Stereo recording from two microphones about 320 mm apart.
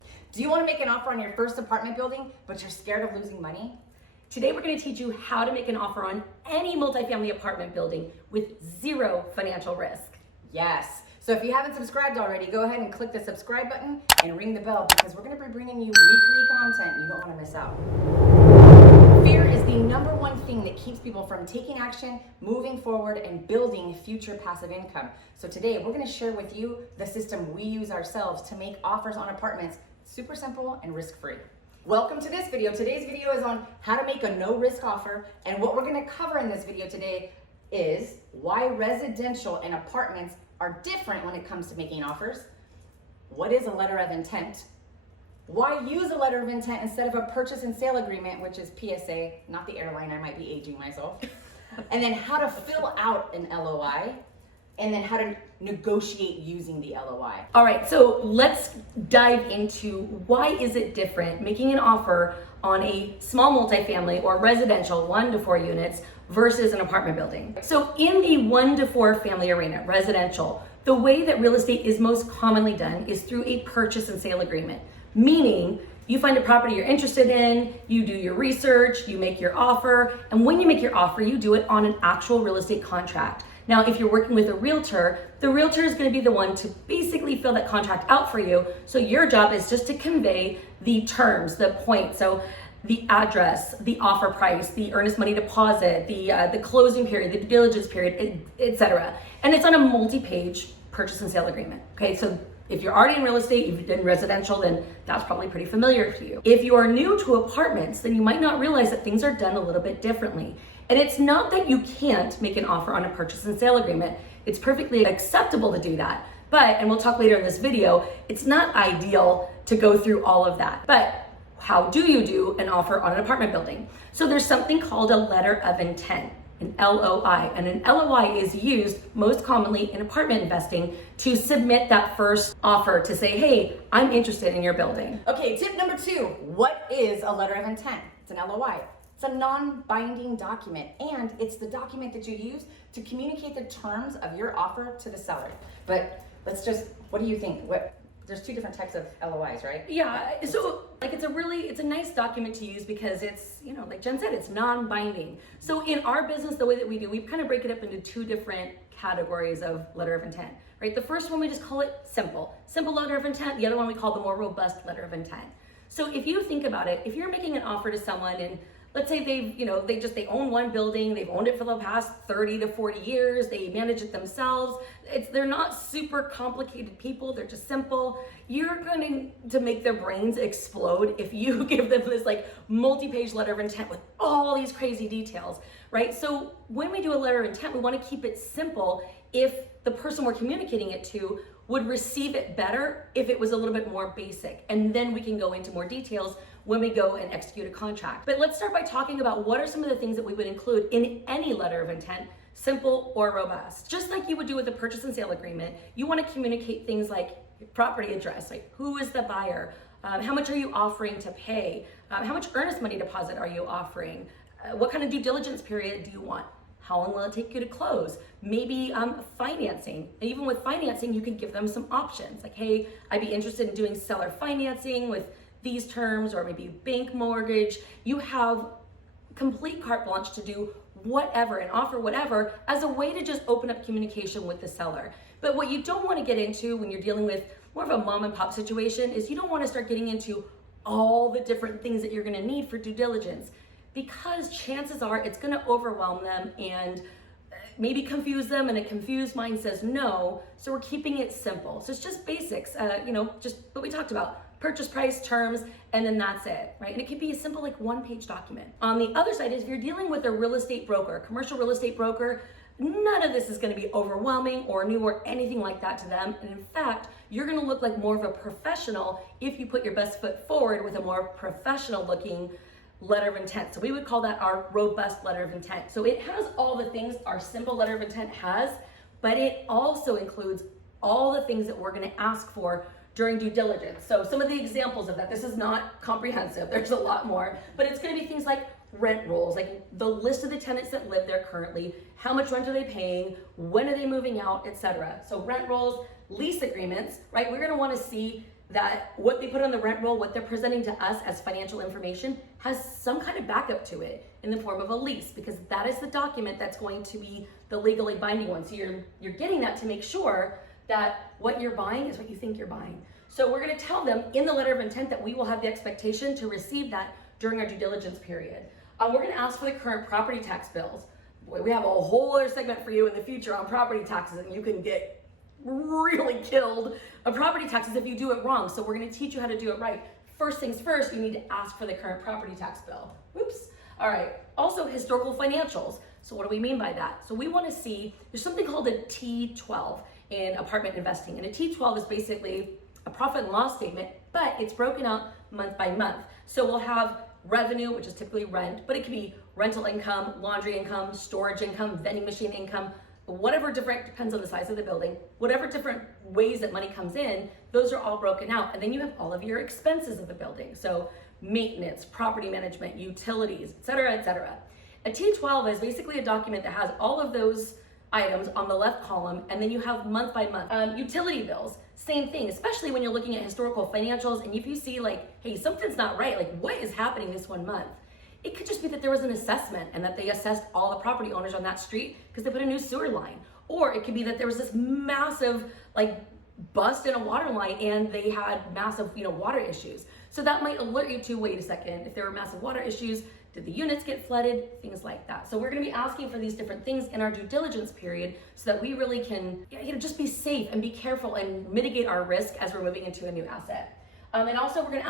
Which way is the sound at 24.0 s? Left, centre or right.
Centre.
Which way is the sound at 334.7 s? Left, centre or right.
Centre.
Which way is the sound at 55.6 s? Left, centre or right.
Centre.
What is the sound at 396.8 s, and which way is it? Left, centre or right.
A woman's voice, centre.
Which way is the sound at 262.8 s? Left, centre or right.
Centre.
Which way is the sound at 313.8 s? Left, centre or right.
Centre.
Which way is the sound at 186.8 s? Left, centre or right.
Centre.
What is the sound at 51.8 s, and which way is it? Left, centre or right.
A woman's voice, centre.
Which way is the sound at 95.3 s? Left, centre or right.
Centre.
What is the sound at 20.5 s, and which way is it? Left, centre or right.
A woman's voice, centre.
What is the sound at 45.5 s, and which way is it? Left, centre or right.
A woman's voice, centre.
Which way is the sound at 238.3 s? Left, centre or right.
Centre.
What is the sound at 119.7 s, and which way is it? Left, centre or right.
A woman's voice, centre.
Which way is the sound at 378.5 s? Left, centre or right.
Centre.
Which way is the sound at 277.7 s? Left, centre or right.
Centre.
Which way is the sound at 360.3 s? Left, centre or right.
Centre.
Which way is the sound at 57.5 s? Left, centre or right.
Centre.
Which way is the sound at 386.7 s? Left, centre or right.
Centre.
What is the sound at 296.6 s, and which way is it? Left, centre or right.
A man's voice, centre.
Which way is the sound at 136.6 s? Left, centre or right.
Centre.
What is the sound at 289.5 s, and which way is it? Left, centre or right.
A man's voice, centre.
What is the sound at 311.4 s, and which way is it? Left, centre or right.
A woman's voice, centre.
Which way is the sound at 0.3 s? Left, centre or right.
Centre.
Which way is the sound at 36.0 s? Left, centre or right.
Centre.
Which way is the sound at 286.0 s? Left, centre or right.
Centre.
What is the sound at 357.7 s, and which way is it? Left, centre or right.
A woman's voice, centre.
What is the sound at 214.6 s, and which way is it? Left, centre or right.
A woman's voice, centre.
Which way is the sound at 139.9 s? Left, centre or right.
Centre.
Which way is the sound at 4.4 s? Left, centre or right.
Centre.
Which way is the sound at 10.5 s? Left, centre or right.
Centre.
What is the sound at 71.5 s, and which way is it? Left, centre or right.
A woman's voice, centre.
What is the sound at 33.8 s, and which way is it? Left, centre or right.
A woman's voice, centre.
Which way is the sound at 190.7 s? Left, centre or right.
Centre.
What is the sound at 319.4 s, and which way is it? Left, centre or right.
A woman's voice, centre.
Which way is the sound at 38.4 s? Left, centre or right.
Centre.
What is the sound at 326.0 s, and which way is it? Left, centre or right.
A woman's voice, centre.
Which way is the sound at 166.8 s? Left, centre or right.
Centre.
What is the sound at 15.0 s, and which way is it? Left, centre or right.
A woman's voice, centre.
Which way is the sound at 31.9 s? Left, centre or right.
Centre.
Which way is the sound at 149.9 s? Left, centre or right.
Centre.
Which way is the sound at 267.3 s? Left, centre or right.
Centre.